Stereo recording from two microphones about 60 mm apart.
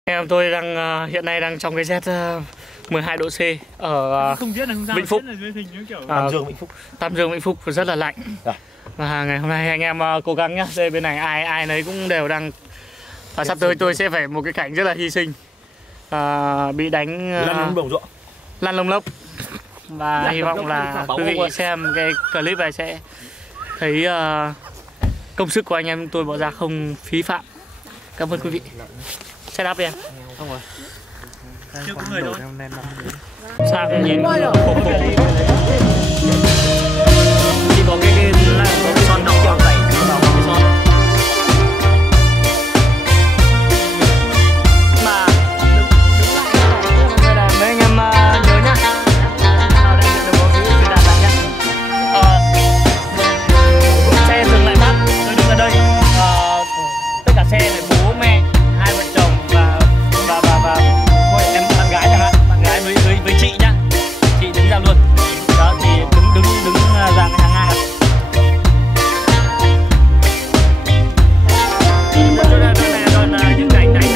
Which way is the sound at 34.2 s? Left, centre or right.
Centre.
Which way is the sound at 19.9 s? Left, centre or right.
Centre.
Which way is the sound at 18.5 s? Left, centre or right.
Centre.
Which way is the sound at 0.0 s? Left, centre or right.
Centre.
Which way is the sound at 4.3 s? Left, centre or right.
Right.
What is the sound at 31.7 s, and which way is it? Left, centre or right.
Speech, right.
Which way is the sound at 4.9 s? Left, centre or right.
Centre.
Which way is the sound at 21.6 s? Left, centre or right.
Right.